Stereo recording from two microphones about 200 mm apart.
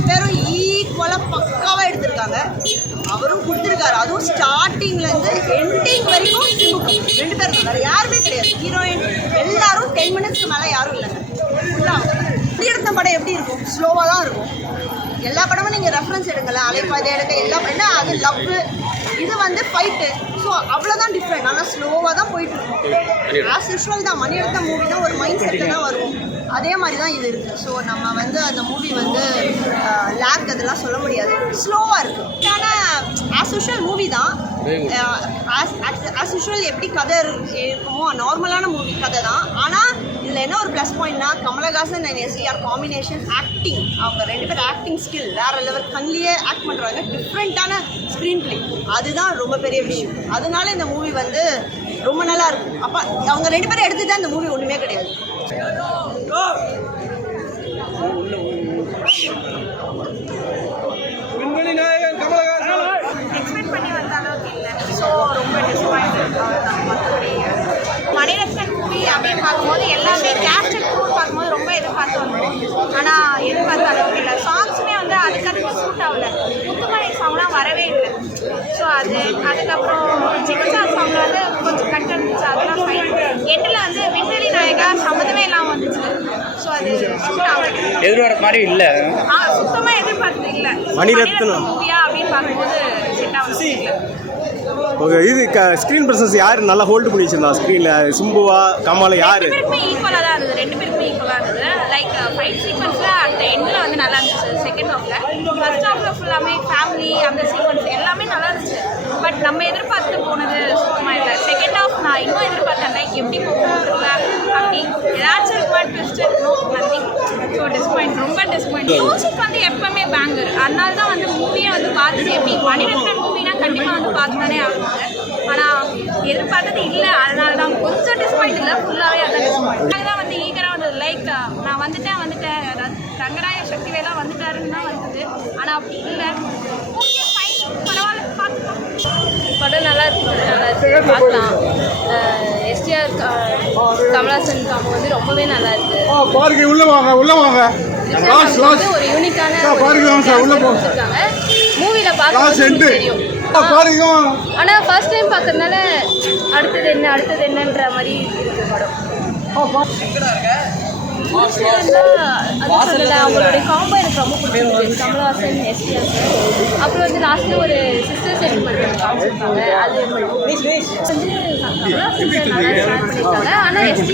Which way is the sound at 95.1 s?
15° right (ahead or behind).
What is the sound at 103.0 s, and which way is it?
Chatter, 5° right (ahead or behind).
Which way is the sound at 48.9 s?
Centre (ahead or behind).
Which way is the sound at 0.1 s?
5° right (ahead or behind).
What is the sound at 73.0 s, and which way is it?
Chatter, 5° right (ahead or behind).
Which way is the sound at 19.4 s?
Centre (ahead or behind).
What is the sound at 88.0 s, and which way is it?
A man's voice, 50° left (ahead or behind).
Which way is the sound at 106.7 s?
5° right (ahead or behind).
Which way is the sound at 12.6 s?
Centre (ahead or behind).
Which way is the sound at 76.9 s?
10° right (ahead or behind).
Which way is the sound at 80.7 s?
5° right (ahead or behind).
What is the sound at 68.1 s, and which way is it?
Chatter, centre (ahead or behind).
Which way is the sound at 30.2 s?
Centre (ahead or behind).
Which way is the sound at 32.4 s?
5° right (ahead or behind).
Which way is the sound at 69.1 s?
5° right (ahead or behind).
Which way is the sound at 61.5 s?
55° left (ahead or behind).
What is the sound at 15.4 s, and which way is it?
Speech, 5° right (ahead or behind).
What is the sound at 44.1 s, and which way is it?
A woman's voice, 5° right (ahead or behind).